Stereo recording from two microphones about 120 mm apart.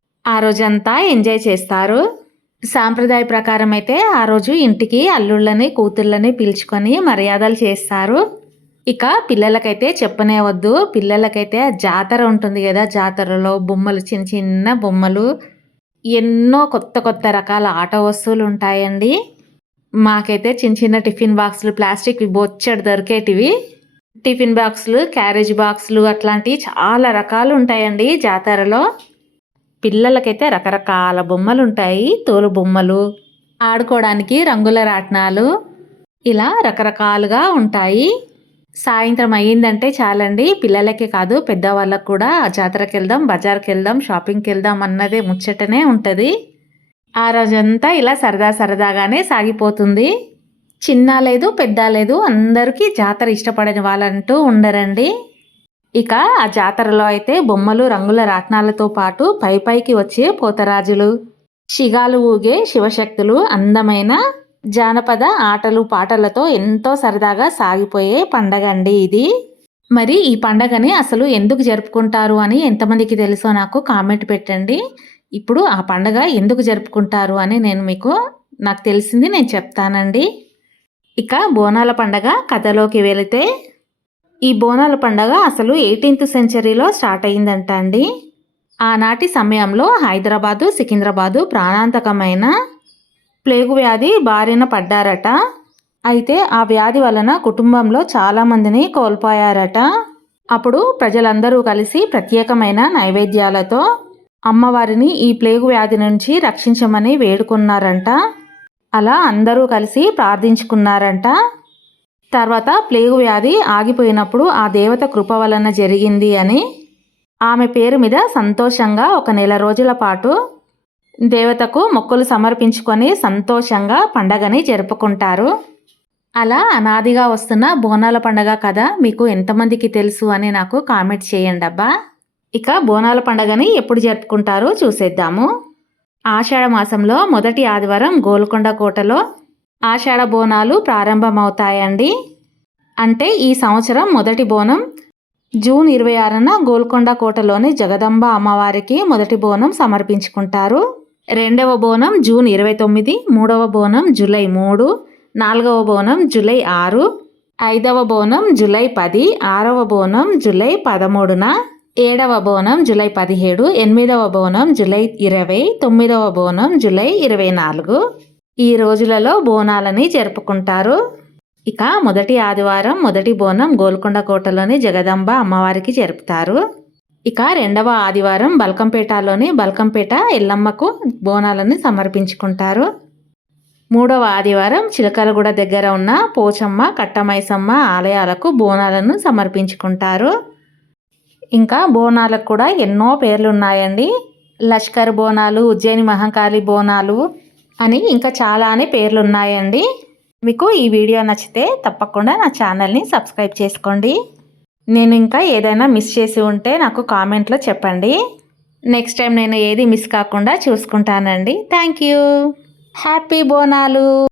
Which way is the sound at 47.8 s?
20° left (ahead or behind).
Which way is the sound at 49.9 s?
40° left (ahead or behind).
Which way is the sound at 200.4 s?
20° left (ahead or behind).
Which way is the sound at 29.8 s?
10° left (ahead or behind).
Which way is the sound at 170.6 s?
25° left (ahead or behind).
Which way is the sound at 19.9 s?
25° left (ahead or behind).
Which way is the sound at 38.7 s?
30° left (ahead or behind).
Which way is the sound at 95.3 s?
20° left (ahead or behind).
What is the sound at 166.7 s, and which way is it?
Speech, 25° left (ahead or behind).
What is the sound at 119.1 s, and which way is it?
A woman's voice, 20° left (ahead or behind).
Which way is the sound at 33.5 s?
35° left (ahead or behind).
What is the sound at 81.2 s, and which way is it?
Speech, 20° left (ahead or behind).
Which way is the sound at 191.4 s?
25° left (ahead or behind).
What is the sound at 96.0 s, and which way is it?
Speech, 25° left (ahead or behind).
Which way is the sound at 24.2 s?
20° left (ahead or behind).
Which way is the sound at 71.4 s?
30° left (ahead or behind).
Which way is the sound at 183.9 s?
20° left (ahead or behind).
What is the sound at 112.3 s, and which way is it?
A woman's voice, 20° left (ahead or behind).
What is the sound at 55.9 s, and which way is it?
Speech, 20° left (ahead or behind).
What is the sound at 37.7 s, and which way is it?
A woman's voice, 40° left (ahead or behind).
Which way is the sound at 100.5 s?
20° left (ahead or behind).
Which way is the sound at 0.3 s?
25° left (ahead or behind).